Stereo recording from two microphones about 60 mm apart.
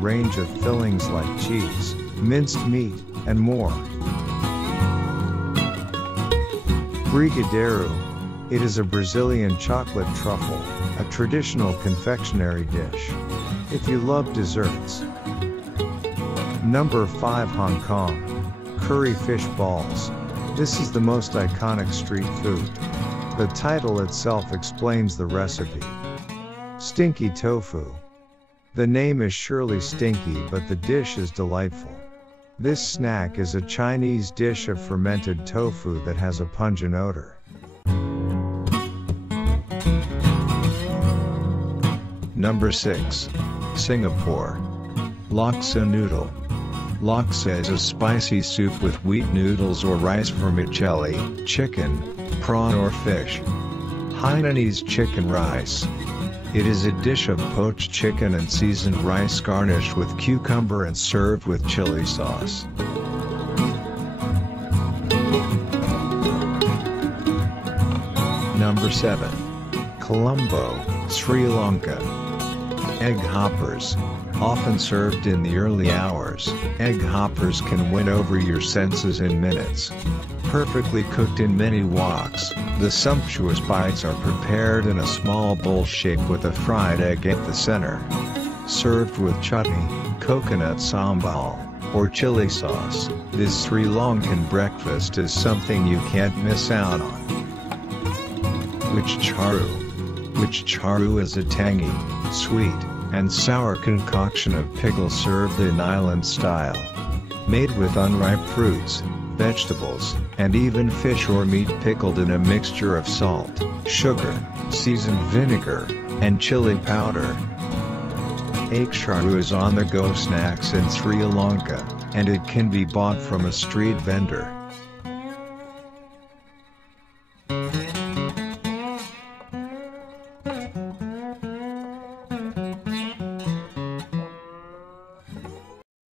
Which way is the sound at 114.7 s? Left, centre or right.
Centre.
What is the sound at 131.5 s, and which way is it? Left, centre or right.
Music, left.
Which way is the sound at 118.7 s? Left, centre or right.
Centre.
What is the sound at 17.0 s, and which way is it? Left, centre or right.
Speech, centre.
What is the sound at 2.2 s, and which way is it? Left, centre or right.
Speech, centre.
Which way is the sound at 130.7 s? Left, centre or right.
Right.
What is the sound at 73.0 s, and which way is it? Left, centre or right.
Speech, centre.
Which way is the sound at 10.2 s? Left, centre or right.
Centre.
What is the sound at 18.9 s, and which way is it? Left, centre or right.
Speech, centre.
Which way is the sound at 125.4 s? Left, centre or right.
Centre.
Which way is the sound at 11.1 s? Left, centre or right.
Centre.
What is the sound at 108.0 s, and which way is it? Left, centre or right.
Speech, centre.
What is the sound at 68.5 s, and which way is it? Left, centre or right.
Speech, centre.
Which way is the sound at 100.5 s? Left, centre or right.
Centre.